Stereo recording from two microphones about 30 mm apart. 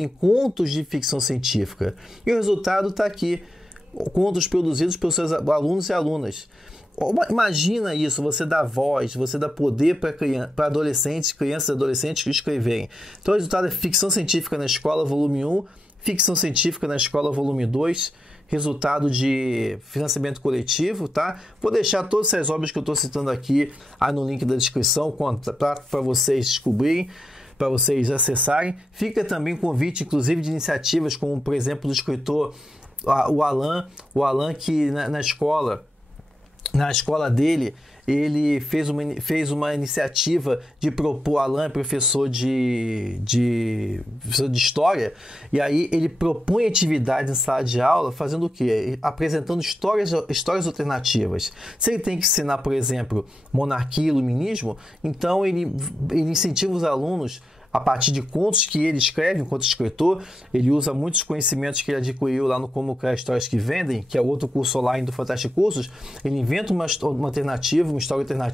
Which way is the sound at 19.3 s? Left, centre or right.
Centre.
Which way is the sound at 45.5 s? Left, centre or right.
Right.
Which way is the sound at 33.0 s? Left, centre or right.
Right.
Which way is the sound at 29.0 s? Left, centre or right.
Centre.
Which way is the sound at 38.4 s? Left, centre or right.
Centre.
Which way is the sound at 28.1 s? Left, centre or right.
Right.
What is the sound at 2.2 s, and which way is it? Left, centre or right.
Speech, centre.